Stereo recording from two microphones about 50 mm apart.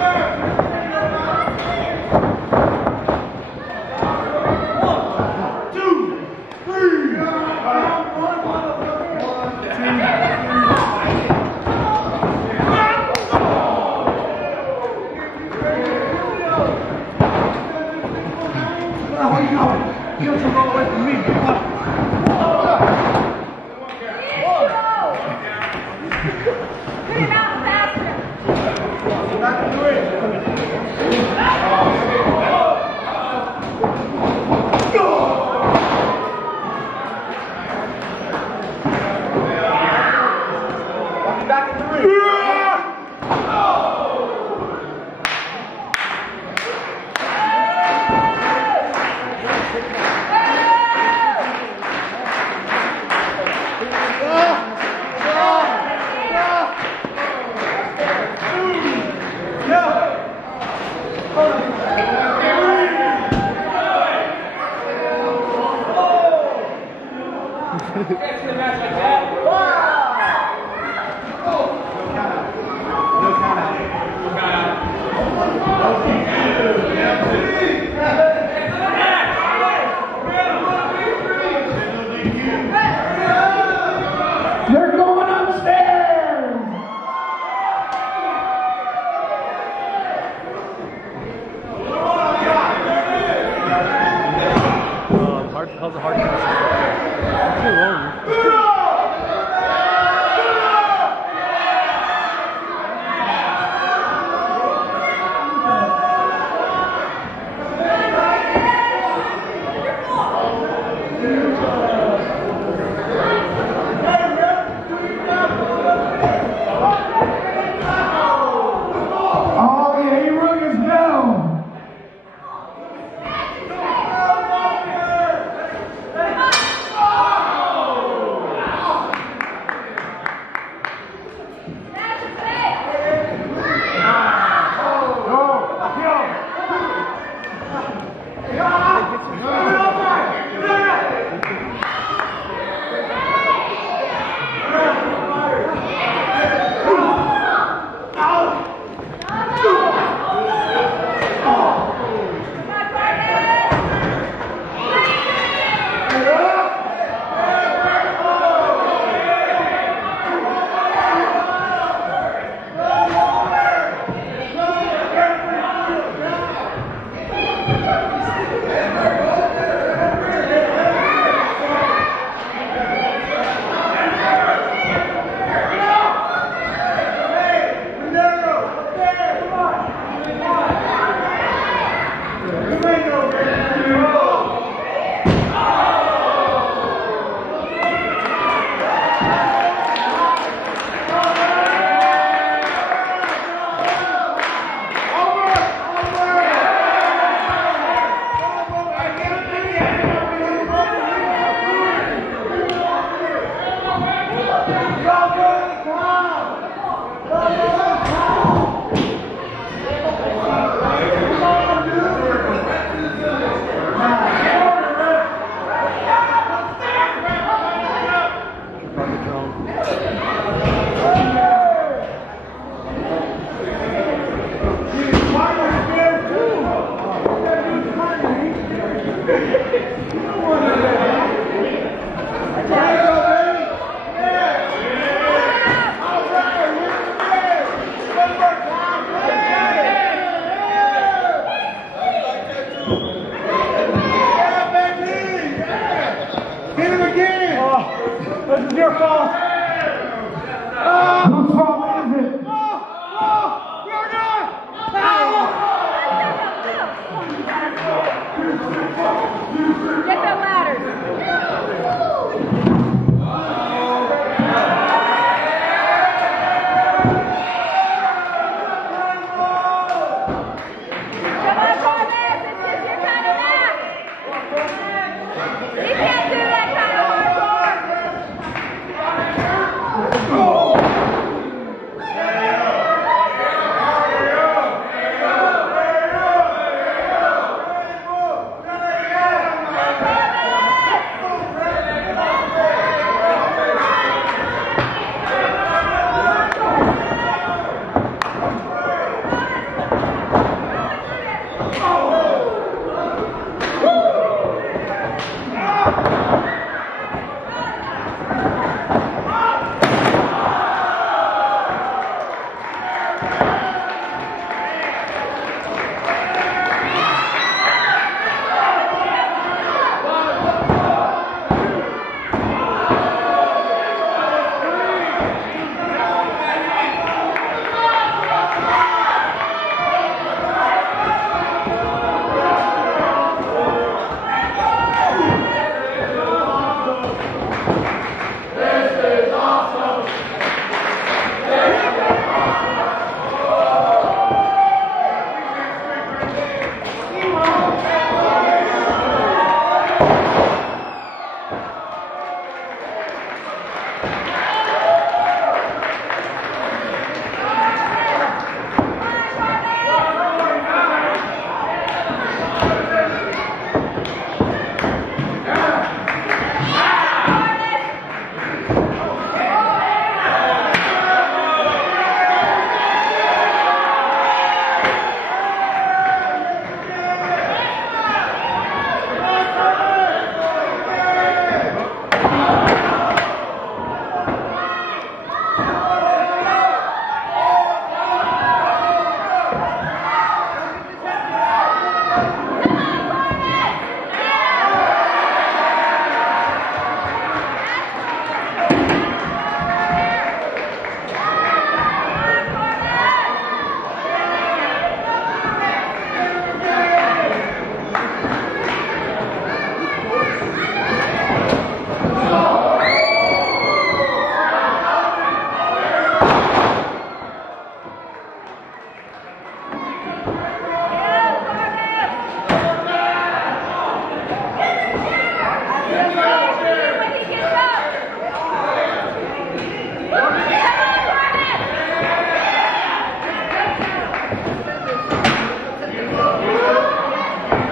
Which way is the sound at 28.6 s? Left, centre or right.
Right.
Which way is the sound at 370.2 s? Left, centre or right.
Right.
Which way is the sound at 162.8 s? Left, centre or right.
Right.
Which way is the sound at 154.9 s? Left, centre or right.
Right.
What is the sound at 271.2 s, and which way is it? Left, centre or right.
Chatter, right.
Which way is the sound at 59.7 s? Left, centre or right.
Right.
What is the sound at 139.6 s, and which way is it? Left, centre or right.
Chatter, right.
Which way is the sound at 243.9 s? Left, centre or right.
Left.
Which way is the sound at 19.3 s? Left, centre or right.
Left.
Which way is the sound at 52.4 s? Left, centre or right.
Right.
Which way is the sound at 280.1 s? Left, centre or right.
Right.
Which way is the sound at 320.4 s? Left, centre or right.
Right.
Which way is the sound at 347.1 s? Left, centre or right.
Right.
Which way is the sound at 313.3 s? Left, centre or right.
Right.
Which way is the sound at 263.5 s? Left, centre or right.
Right.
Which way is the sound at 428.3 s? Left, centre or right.
Right.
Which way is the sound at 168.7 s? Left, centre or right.
Right.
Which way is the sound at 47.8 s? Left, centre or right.
Right.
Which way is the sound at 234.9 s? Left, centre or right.
Right.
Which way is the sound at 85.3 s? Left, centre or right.
Left.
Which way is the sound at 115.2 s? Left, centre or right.
Right.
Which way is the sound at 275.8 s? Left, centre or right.
Right.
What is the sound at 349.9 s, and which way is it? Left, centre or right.
Fireworks, right.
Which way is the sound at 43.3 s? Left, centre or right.
Right.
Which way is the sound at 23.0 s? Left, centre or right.
Right.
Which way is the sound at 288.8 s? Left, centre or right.
Right.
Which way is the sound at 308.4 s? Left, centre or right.
Right.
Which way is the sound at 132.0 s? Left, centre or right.
Right.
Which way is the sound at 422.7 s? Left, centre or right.
Left.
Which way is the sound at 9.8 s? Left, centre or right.
Right.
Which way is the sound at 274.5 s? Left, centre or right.
Right.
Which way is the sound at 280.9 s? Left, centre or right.
Right.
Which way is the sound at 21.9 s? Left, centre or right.
Right.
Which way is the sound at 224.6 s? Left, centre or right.
Right.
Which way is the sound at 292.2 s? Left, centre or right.
Right.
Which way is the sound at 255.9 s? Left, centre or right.
Right.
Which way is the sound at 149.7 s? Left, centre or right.
Right.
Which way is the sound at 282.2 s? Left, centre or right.
Right.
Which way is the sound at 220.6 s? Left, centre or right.
Right.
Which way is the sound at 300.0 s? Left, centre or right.
Right.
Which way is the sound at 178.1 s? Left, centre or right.
Right.